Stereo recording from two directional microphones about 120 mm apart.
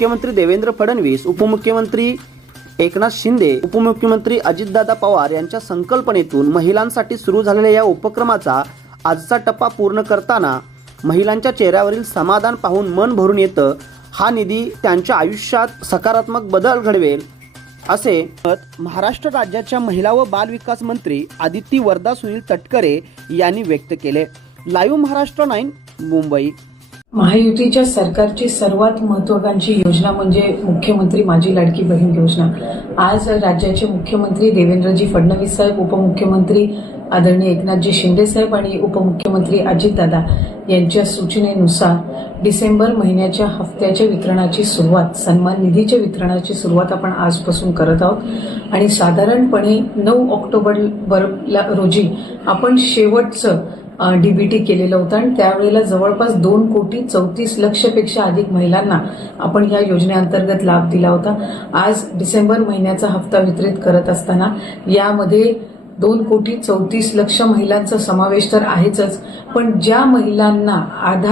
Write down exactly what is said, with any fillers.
मुख्यमंत्री देवेंद्र फडणवीस, उपमुख्यमंत्री एकनाथ शिंदे, उपमुख्यमंत्री अजितदादा पवार यांच्या संकल्पनेतून महिलांसाठी सुरू झालेल्या या उपक्रमाचा आजचा टप्पा पूर्ण करताना महिलांच्या चेहऱ्यावरील समाधान पाहून मन भरून येतं. हा निधी त्यांच्या आयुष्यात सकारात्मक बदल घडवेल असे मत महाराष्ट्र राज्याच्या महिला व बाल विकास मंत्री आदिती वरदा सुनील तटकरे यांनी व्यक्त केले. Live Maharashtra nine Mumbai. महायुतीच्या सरकारची सर्वात महत्त्वाकांक्षी योजना म्हणजे मुख्यमंत्री माझी लाडकी बहीण योजना. आज राज्याचे मुख्यमंत्री देवेंद्रजी फडणवीस साहेब, उपमुख्यमंत्री आदरणीय एकनाथजी शिंदे साहेब आणि उपमुख्यमंत्री अजितदादा यांच्या सूचनेनुसार डिसेंबर महिन्याच्या हप्त्याच्या वितरणाची सुरुवात, सन्मान निधीच्या वितरणाची सुरुवात आपण आजपासून करत आहोत आणि साधारणपणे नऊ ऑक्टोबर रोजी आपण शेवटचं डीबीटी केलेलं होतं आणि त्यावेळेला जवळपास दोन कोटी चौतीस लक्षपेक्षा अधिक महिलांना आपण या योजनेअंतर्गत लाभ दिला होता. आज डिसेंबर महिन्याचा हप्ता वितरित करत असताना यामध्ये दोन कोटी चौतीस लक्ष महिलांचा समावेश तर आहेच, पण ज्या महिलांना आधार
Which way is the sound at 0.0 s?
25° right (ahead or behind).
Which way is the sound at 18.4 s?
65° right (ahead or behind).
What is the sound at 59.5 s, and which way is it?
A man's voice, 30° left (ahead or behind).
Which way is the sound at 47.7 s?
30° left (ahead or behind).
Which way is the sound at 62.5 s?
35° left (ahead or behind).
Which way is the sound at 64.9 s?
35° left (ahead or behind).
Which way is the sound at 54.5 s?
30° left (ahead or behind).